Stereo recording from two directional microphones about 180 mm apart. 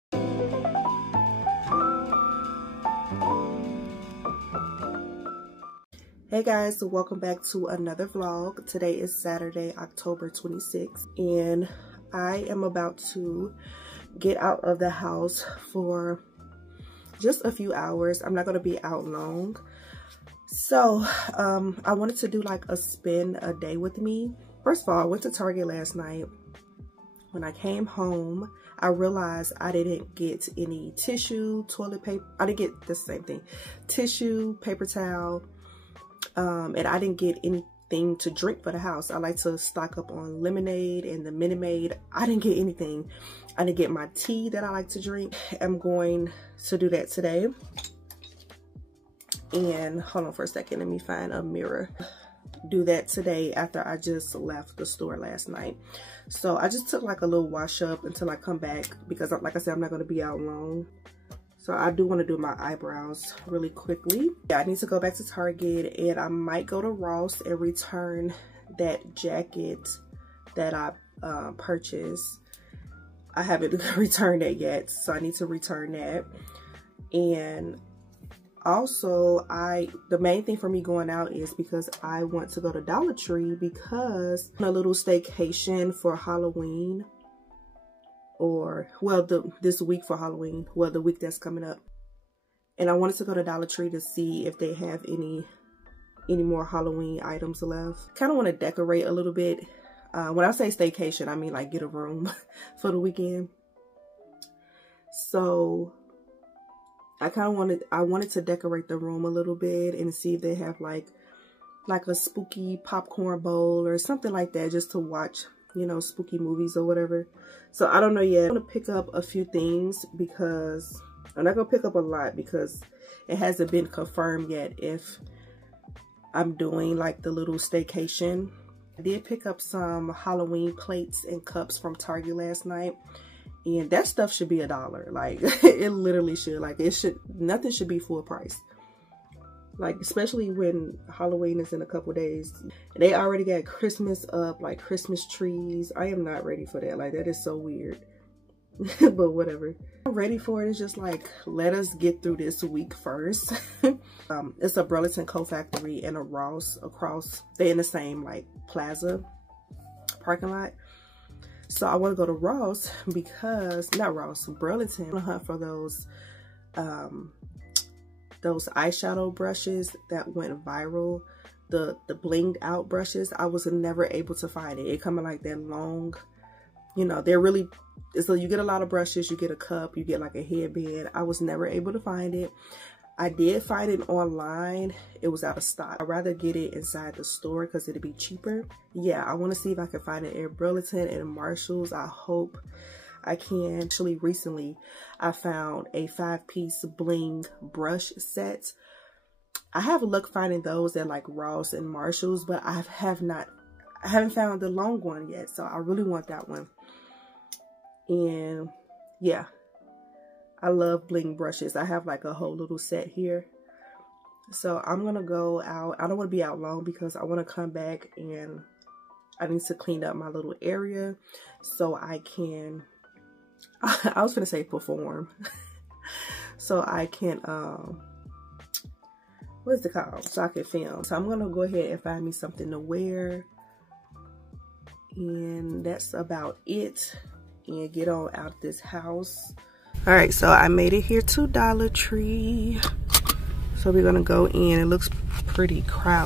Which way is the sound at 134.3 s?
10° right (ahead or behind).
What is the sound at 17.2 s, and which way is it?
Speech, 10° right (ahead or behind).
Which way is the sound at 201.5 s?
10° right (ahead or behind).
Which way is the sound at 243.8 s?
15° right (ahead or behind).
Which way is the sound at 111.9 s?
10° right (ahead or behind).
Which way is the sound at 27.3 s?
10° right (ahead or behind).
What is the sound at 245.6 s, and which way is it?
Speech, 25° right (ahead or behind).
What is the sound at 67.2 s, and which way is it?
Speech, 10° right (ahead or behind).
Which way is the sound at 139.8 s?
5° right (ahead or behind).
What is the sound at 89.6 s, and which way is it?
Speech, 10° right (ahead or behind).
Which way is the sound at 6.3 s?
10° right (ahead or behind).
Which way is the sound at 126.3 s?
10° right (ahead or behind).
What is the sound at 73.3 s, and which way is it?
Speech, 10° right (ahead or behind).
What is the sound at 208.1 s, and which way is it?
Speech, 10° right (ahead or behind).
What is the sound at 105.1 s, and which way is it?
Speech, 10° right (ahead or behind).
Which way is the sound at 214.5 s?
10° right (ahead or behind).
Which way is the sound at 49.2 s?
10° right (ahead or behind).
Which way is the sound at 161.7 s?
10° right (ahead or behind).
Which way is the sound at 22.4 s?
10° right (ahead or behind).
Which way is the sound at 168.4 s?
10° right (ahead or behind).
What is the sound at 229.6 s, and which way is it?
Speech, 10° right (ahead or behind).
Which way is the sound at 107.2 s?
10° right (ahead or behind).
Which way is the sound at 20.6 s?
10° right (ahead or behind).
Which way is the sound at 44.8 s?
5° right (ahead or behind).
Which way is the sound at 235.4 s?
5° right (ahead or behind).